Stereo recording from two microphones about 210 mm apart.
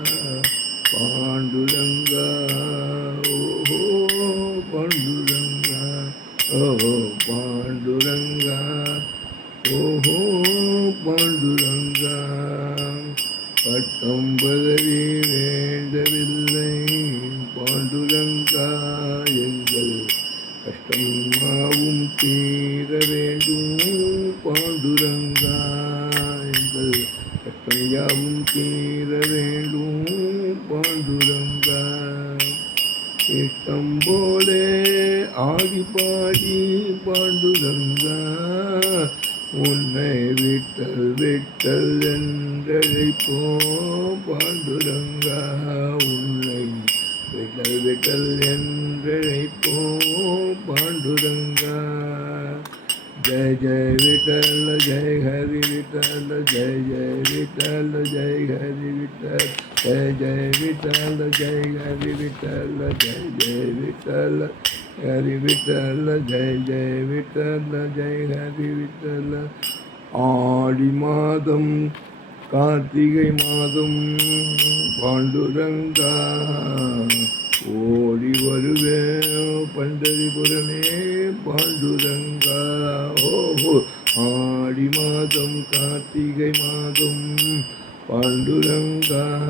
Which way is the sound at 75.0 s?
15° right (ahead or behind).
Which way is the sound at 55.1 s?
10° right (ahead or behind).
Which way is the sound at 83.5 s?
5° left (ahead or behind).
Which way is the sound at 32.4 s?
5° left (ahead or behind).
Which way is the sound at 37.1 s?
5° left (ahead or behind).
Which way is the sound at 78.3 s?
10° left (ahead or behind).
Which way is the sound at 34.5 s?
10° right (ahead or behind).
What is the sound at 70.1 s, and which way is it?
Mantra, 15° right (ahead or behind).